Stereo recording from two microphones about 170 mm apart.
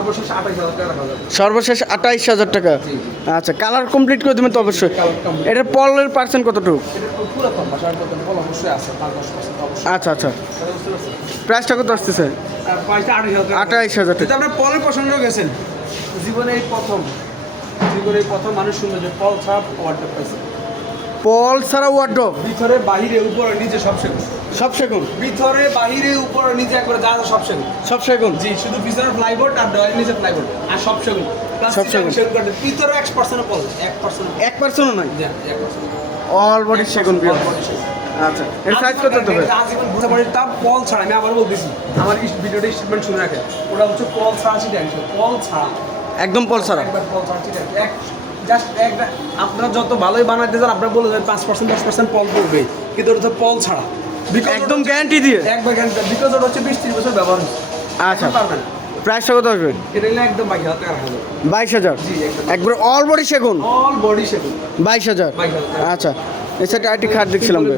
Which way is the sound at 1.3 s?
Centre (ahead or behind).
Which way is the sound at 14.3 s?
75° right (ahead or behind).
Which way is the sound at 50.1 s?
5° right (ahead or behind).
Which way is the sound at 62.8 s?
20° left (ahead or behind).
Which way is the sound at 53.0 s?
55° right (ahead or behind).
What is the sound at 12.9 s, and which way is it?
A woman's voice, 65° right (ahead or behind).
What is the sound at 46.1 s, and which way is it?
A man's voice, 5° left (ahead or behind).